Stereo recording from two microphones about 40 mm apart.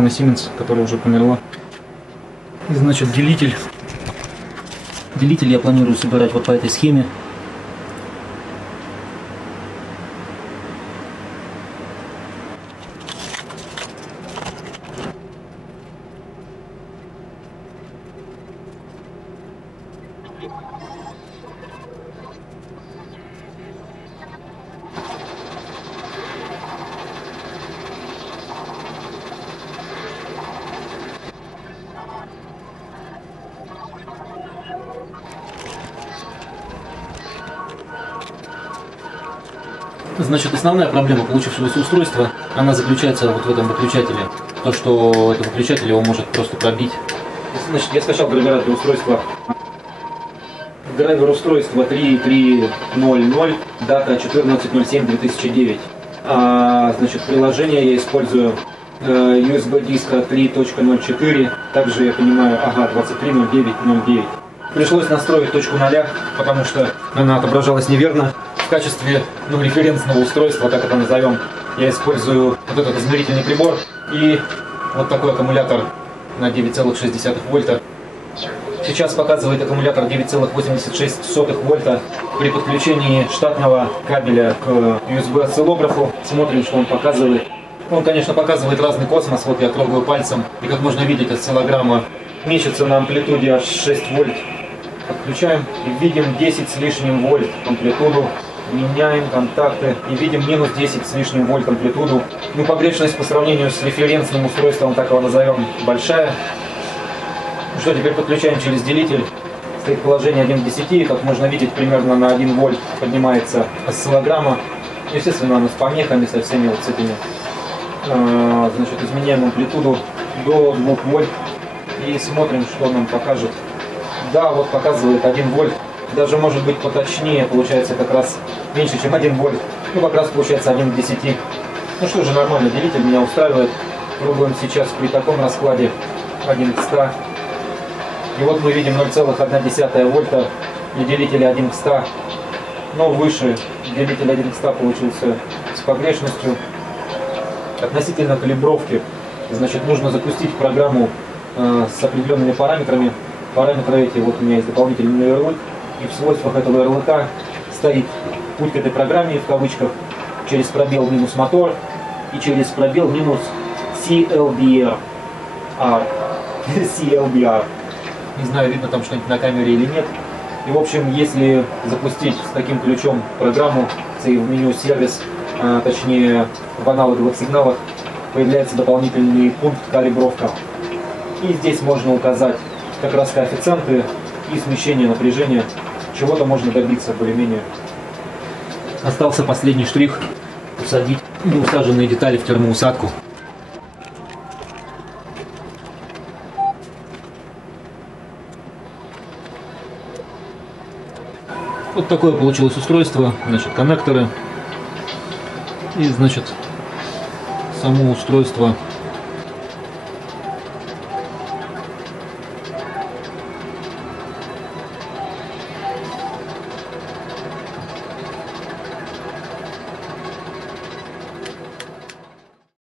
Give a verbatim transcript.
на Siemens, которая уже померла. И значит делитель. Делитель я планирую собирать вот по этой схеме. Значит, основная проблема получившегося устройства, она заключается вот в этом выключателе. То, что этот выключатель его может просто пробить. Значит, я скачал драйвера для устройства. Драйвер устройства три три ноль ноль, дата четырнадцатое ноль седьмое две тысячи девятого. А, значит, приложение я использую э, ю эс би диска три точка ноль четыре, также я понимаю, ага, двадцать три ноль девять ноль девять. Пришлось настроить точку ноля, потому что она отображалась неверно. В качестве ну, референсного устройства, так это назовем, я использую вот этот измерительный прибор и вот такой аккумулятор на девять целых шесть десятых вольта. Сейчас показывает аккумулятор девять целых восемьдесят шесть сотых вольта. При подключении штатного кабеля к ю эс би осциллографу смотрим, что он показывает. Он, конечно, показывает разный космос. Вот я трогаю пальцем, и как можно видеть, осциллограмма мечется на амплитуде аж шесть вольт. Подключаем и видим десять с лишним вольт амплитуду. Меняем контакты и видим минус десять с лишним вольт амплитуду. Ну, погрешность по сравнению с референсным устройством, так его назовем, большая. Ну что, теперь подключаем через делитель. Стоит положение один к десяти, как можно видеть, примерно на один вольт поднимается осциллограмма. Естественно, она с помехами, со всеми вот с этими. А, значит, изменяем амплитуду до двух вольт и смотрим, что нам покажет. Да, вот показывает один вольт. Даже может быть поточнее, получается как раз меньше, чем один вольт. Ну, как раз получается один к десяти. Ну что же, нормально, делитель меня устраивает. Пробуем сейчас при таком раскладе один к ста. И вот мы видим ноль целых одна десятая вольта и делитель один к ста. Но выше делитель один к ста получился с погрешностью. Относительно калибровки, значит, нужно запустить программу э, с определенными параметрами. Параметры эти, вот у меня есть дополнительный ярлык. И в свойствах этого ярлыка стоит путь к этой программе, в кавычках, через пробел минус мотор и через пробел минус си эл би ар. си эл би ар. Не знаю, видно там что-нибудь на камере или нет. И в общем, если запустить с таким ключом программу в меню сервис, а, точнее в аналоговых сигналах, появляется дополнительный пункт калибровка. И здесь можно указать как раз коэффициенты и смещение напряжения. Чего-то можно добиться более-менее. Остался последний штрих. Усадить неусаженные детали в термоусадку. Вот такое получилось устройство. Значит, коннекторы. И, значит, само устройство.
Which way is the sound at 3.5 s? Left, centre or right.
Centre.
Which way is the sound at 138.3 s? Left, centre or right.
Centre.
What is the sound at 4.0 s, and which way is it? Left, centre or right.
Clip-clop, right.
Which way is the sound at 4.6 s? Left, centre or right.
Centre.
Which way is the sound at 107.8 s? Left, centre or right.
Centre.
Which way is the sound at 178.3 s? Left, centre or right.
Right.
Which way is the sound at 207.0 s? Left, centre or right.
Centre.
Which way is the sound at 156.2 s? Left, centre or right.
Centre.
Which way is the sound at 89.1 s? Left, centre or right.
Right.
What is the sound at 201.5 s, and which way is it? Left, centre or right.
Speech, centre.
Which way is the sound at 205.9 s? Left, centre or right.
Centre.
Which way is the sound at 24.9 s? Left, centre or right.
Centre.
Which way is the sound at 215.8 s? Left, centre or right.
Centre.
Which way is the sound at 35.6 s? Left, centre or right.
Centre.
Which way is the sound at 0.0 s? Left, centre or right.
Centre.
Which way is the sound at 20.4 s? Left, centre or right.
Centre.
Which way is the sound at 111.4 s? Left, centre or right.
Centre.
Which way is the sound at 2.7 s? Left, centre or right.
Centre.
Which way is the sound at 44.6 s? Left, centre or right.
Centre.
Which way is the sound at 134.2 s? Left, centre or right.
Centre.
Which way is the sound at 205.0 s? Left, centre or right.
Centre.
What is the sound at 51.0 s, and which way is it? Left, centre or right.
Speech, right.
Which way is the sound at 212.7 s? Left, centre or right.
Centre.